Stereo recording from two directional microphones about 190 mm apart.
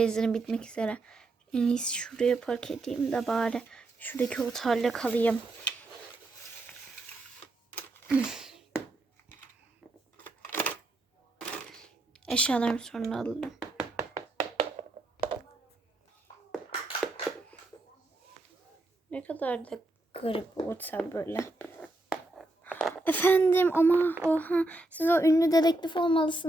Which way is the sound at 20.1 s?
30° left (ahead or behind).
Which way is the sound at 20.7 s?
10° left (ahead or behind).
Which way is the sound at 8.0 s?
5° right (ahead or behind).